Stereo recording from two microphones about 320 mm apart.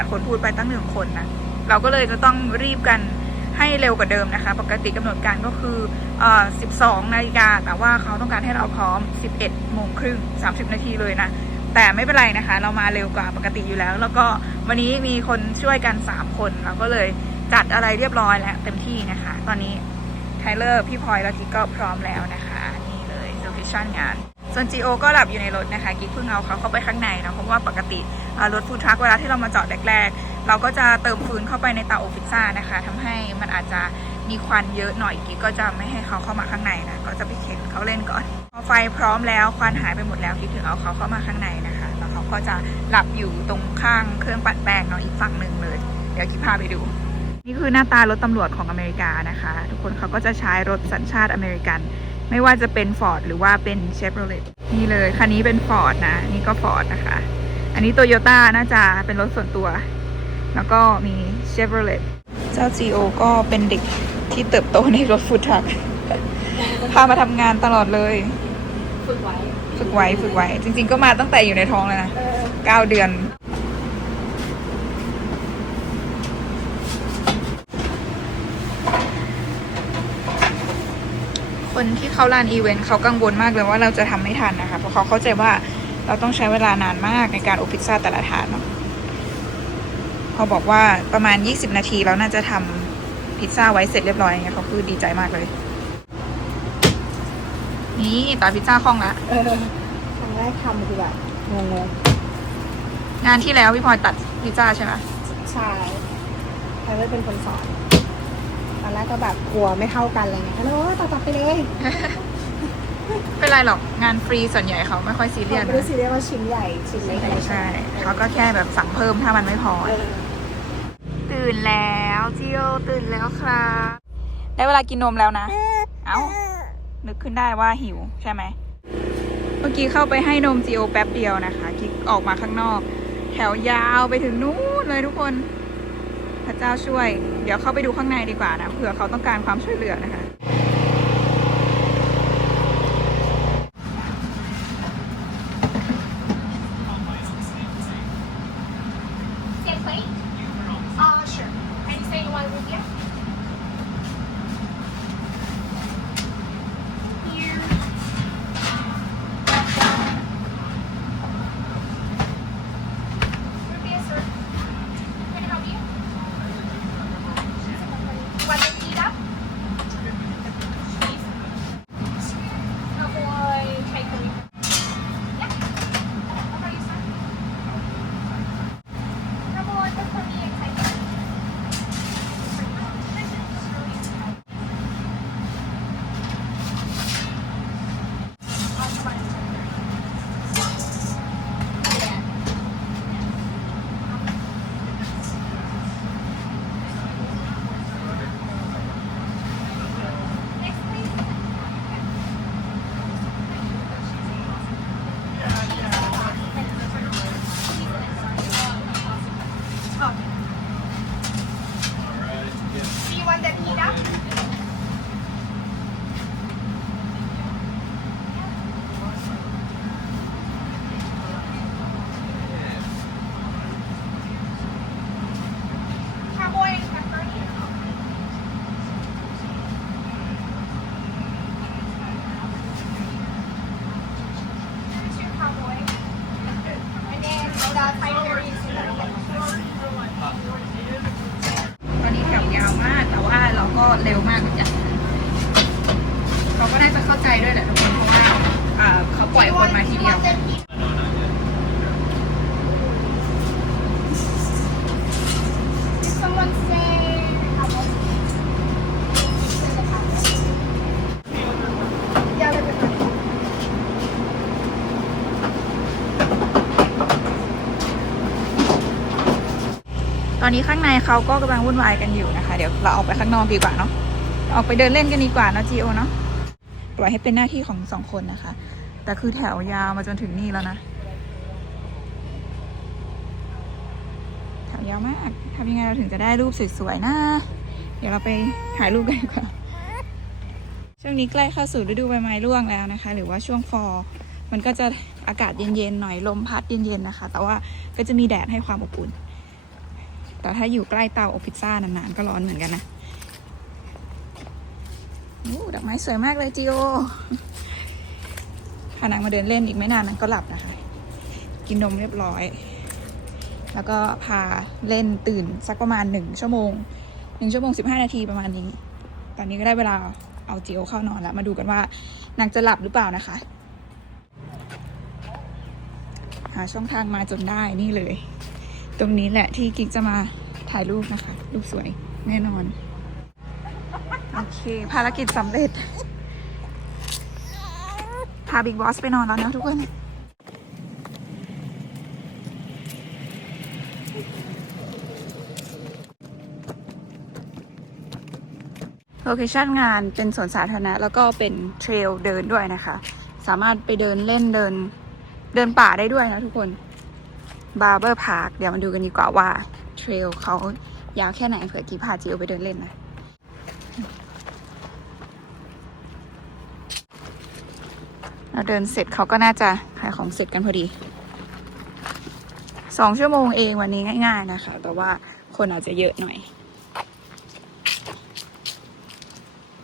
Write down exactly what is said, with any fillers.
คนพูดไปตั้งหนึ่งคนนะเราก็เลยจะต้องรีบกันให้เร็วกว่าเดิมนะคะปกติกำหนดการก็คือเอ่อสิบสองนาฬิกาแต่ว่าเขาต้องการให้เราพร้อมสิบเอ็ดโมงครึ่งสามสิบนาทีเลยนะแต่ไม่เป็นไรนะคะเรามาเร็วกว่าปกติอยู่แล้วแล้วก็วันนี้มีคนช่วยกันสามคนเราก็เลยจัดอะไรเรียบร้อยแล้วเต็มที่นะคะตอนนี้ไทเลอร์พี่พลอยและกิ๊กก็พร้อมแล้วนะคะนี่เลยโลเคชั่นงานส่วนจีโอก็หลับอยู่ในรถนะคะกิ๊กเพิ่งเอาเขาเข้าไปข้างในนะเพราะว่าปกติรถฟู้ดทรัคเวลาที่เรามาจอดแรกๆเราก็จะเติมฟืนเข้าไปในเตาอบพิซซ่านะคะทำให้มันอาจจะมีควันเยอะหน่อยกิ๊กก็จะไม่ให้เขาเข้ามาข้างในนะก็จะไปเข็นเขาเล่นก่อนพอไฟพร้อมแล้วควันหายไปหมดแล้วกิ๊กถึงเอาเขาเข้ามาข้างในนะคะแล้วเขาก็จะหลับอยู่ตรงข้างเครื่องปั่นแป้งเนาะอีกฝั่งหนึ่งเลยเดี๋ยวกิ๊กพาไปดูนี่คือหน้าตารถตำรวจของอเมริกานะคะทุกคนเขาก็จะใช้รถสัญชาติอเมริกันไม่ว่าจะเป็น Ford หรือว่าเป็น Chevrolet นี่เลยคันนี้เป็น Ford นะนี่ก็ Ford นะคะอันนี้ Toyota น่าจะเป็นรถส่วนตัวแล้วก็มี Chevrolet เจ้า จี โอ ก็เป็นเด็กที่เติบโตในรถฟู้ดทรัคพามาทำงานตลอดเลยฝึกไว้ฝึกไว้ฝึกไว้จริงๆก็มาตั้งแต่อยู่ในท้องเลยนะเก้าเดือนคนที่เข้าร้านอีเวนต์เขากังวลมากเลยว่าเราจะทำไม่ทันนะคะเพราะเขาเข้าใจว่าเราต้องใช้เวลานานมากในการอบพิซซ่าแต่ละถาดเนาะเขาบอกว่าประมาณยี่สิบนาทีเราน่าจะทำพิซซ่าไว้เสร็จเรียบร้อยอย่างเงี้ยเขาคือดีใจมากเลยนี่ตาพิซซ่าคล่องละครั้งแรกทำคือแบบงงงานที่แล้วพี่พลอยตัดพิซซ่าใช่ไหมใช่ใครได้เป็นคนสอนตอนแรกก็แบบกลัวไม่เข้ากันอะไรเงี้ยแล้วก็ตัดไปเลยไม่เป็นไรหรอกงานฟรีส่วนใหญ่เขาไม่ค่อยซีเรียสไม่ได้ซีเรียสว่าชิ้นใหญ่ชิ้นเล็กใช่เขาก็แค่แบบสั่งเพิ่มถ้ามันไม่พอตื่นแล้วจิโอตื่นแล้วครับได้เวลากินนมแล้วนะเอ้านึกขึ้นได้ว่าหิวใช่ไหมเมื่อกี้เข้าไปให้นมจิโอแป๊บเดียวนะคะกิ๊กออกมาข้างนอกแถวยาวไปถึงนู้นเลยทุกคนพระเจ้าช่วยเดี๋ยวเข้าไปดูข้างในดีกว่านะเผื่อเขาต้องการความช่วยเหลือนะคะ Okay. All right. Yeah. Do you want that heat up?เร็วมากเลยจ้ะเราก็ได้ไปเข้าใจด้วยแหละทุกคนเพราะว่าเขาปล่อยคนมาทีเดียวตอนนี้ข้างในเขาก็กำลังวุ่นวายกันอยู่นะคะเดี๋ยวเราออกไปข้างนอกดีกว่าเนาะออกไปเดินเล่นกันดีกว่าเนาะจีโอเนาะปล่อยให้เป็นหน้าที่ของสองคนนะคะแต่คือแถวยาวมาจนถึงนี่แล้วนะแถวยาวมากทำยังไงเราถึงจะได้รูปสวยๆนะเดี๋ยวเราไปถ่ายรูปกันดีกว่าช่วงนี้ใกล้เข้าสู่ฤดูใบไม้ร่วงแล้วนะคะหรือว่าช่วงฟอร์มันก็จะอากาศเย็นๆหน่อยลมพัดเย็นๆนะคะแต่ว่าก็จะมีแดดให้ความอบอุ่นแต่ถ้าอยู่ใกล้เตาอบพิซซ่านานๆก็ร้อนเหมือนกันนะโอ้ดอกไม้สวยมากเลยจิโอพานางมาเดินเล่นอีกไม่นานนั้นก็หลับนะคะกินนมเรียบร้อยแล้วก็พาเล่นตื่นสักประมาณหนึ่งชั่วโมงหนึ่งชั่วโมงสิบห้านาทีประมาณนี้ตอนนี้ก็ได้เวลาเอาจิโอเข้านอนแล้วมาดูกันว่านางจะหลับหรือเปล่านะคะหาช่องทางมาจนได้นี่เลยตรงนี้แหละที่กิ๊กจะมาถ่ายรูปนะคะรูปสวยแน่นอนโอเคภารกิจสำเร็จพาบิ๊กบอสไปนอนแล้วนะทุกคนโลเคชั่นงานเป็นสวนสาธารณะแล้วก็เป็นเทรลเดินด้วยนะคะสามารถไปเดินเล่นเดินเดินป่าได้ด้วยนะทุกคนบาร์เบอร์พาร์คเดี๋ยวมาดูกันดีกว่าว่าเทรลเขายาวแค่ไหนเผื่อกิ๊กพาจิโอไปเดินเล่นนะเราเดินเสร็จเขาก็น่าจะขายของเสร็จกันพอดีสองชั่วโมงเองวันนี้ง่ายๆนะคะแต่ว่าคนอาจจะเยอะหน่อย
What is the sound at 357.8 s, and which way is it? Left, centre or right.
A woman's voice, centre.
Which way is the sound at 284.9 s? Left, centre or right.
Centre.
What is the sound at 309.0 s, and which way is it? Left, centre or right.
A woman's voice, centre.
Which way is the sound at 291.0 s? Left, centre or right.
Right.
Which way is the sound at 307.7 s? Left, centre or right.
Centre.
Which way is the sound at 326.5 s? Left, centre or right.
Centre.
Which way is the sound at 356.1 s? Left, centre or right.
Centre.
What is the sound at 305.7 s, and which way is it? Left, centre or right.
Speech, centre.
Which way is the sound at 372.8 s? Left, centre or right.
Centre.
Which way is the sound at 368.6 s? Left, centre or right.
Centre.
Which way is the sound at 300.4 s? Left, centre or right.
Centre.